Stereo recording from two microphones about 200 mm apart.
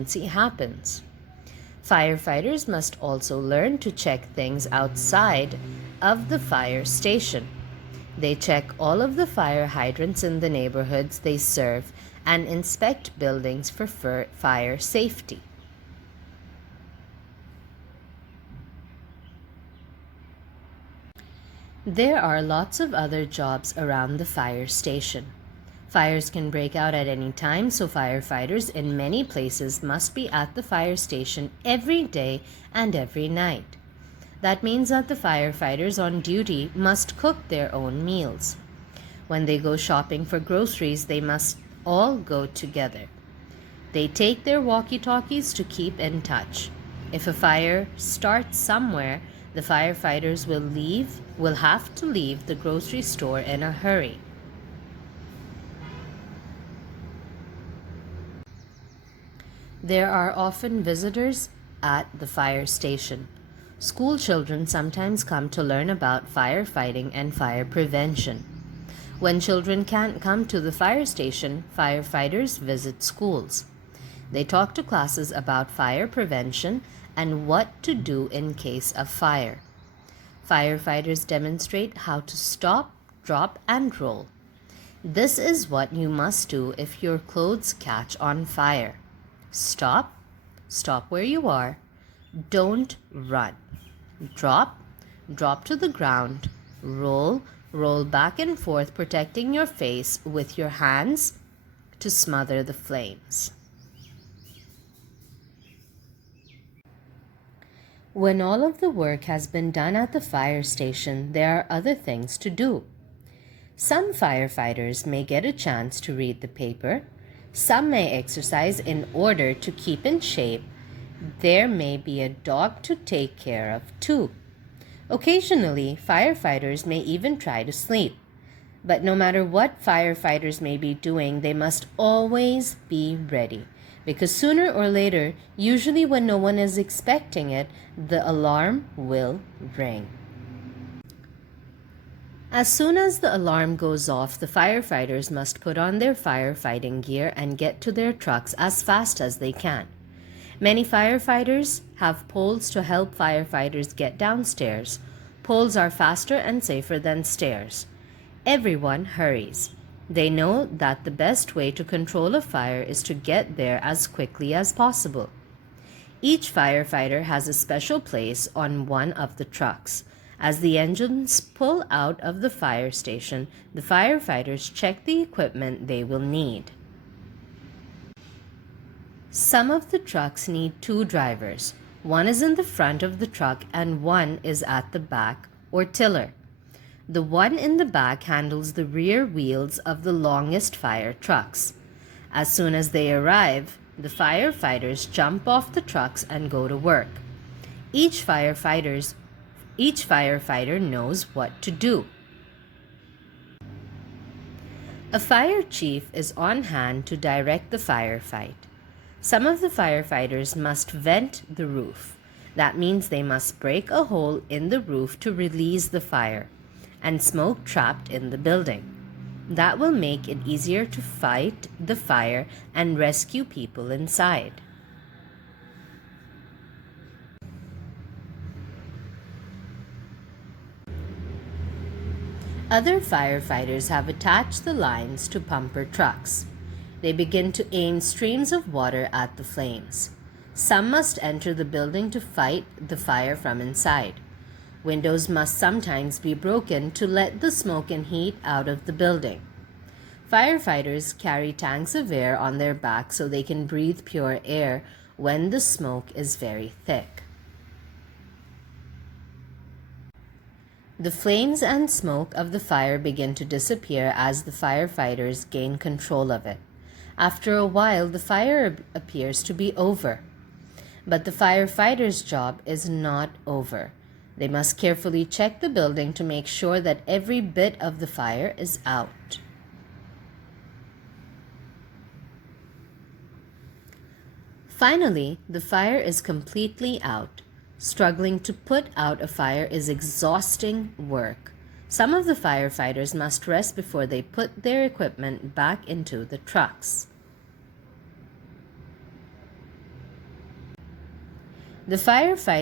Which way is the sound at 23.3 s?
35° right (ahead or behind).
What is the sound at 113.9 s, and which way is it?
A woman's voice, 30° right (ahead or behind).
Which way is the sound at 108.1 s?
30° right (ahead or behind).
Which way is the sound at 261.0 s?
25° right (ahead or behind).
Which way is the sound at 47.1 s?
35° right (ahead or behind).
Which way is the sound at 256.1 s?
25° right (ahead or behind).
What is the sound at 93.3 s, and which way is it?
Speech, 35° right (ahead or behind).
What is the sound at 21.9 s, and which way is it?
A woman's voice, 35° right (ahead or behind).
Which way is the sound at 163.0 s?
35° right (ahead or behind).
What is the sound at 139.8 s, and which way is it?
Speech, 25° right (ahead or behind).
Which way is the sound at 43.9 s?
35° right (ahead or behind).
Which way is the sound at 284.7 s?
30° right (ahead or behind).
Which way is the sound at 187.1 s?
40° right (ahead or behind).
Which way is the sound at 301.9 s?
30° right (ahead or behind).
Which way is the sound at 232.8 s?
25° right (ahead or behind).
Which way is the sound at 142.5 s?
35° right (ahead or behind).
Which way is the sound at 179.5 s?
35° right (ahead or behind).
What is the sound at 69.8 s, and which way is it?
Speech, 35° right (ahead or behind).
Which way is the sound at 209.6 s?
35° right (ahead or behind).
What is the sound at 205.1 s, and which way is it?
A woman's voice, 35° right (ahead or behind).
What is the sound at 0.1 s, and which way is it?
A woman's voice, 35° right (ahead or behind).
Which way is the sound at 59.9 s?
30° right (ahead or behind).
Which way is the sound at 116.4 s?
30° right (ahead or behind).